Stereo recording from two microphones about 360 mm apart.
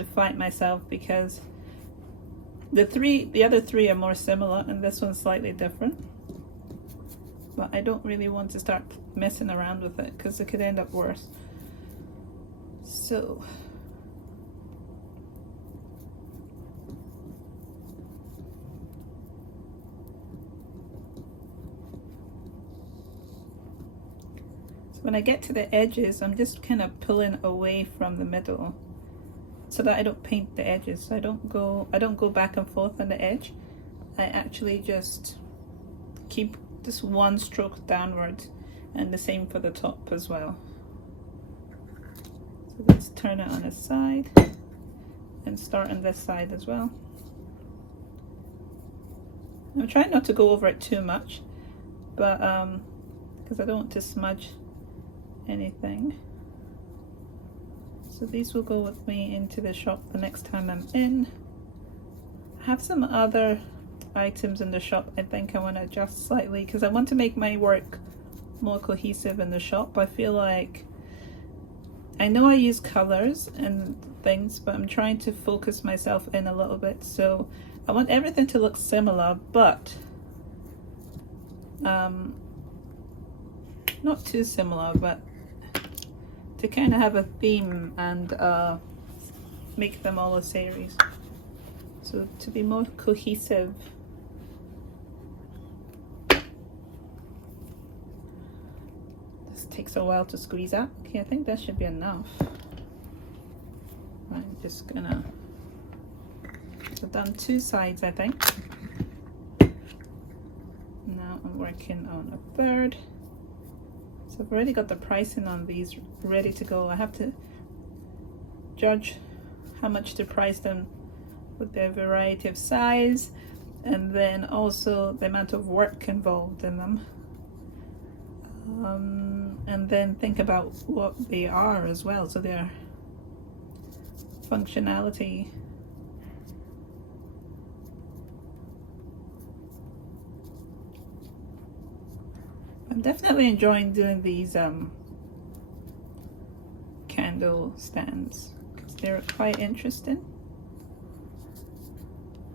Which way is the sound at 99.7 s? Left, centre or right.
Right.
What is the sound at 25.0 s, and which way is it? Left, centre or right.
Speech, right.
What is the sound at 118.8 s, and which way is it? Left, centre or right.
Speech, centre.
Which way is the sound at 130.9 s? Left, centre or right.
Centre.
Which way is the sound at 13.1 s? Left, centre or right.
Right.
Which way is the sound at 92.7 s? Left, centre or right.
Centre.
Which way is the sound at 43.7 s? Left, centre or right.
Right.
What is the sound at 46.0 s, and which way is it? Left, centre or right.
Speech, centre.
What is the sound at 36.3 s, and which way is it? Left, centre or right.
Speech, centre.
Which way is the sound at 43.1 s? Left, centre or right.
Centre.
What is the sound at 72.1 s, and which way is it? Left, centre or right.
Speech, centre.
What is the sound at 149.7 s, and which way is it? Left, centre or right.
Speech, centre.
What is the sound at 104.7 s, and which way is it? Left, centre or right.
A woman's voice, centre.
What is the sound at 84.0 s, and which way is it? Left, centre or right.
Speech, centre.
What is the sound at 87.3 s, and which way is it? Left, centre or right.
A woman's voice, centre.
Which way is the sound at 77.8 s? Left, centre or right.
Centre.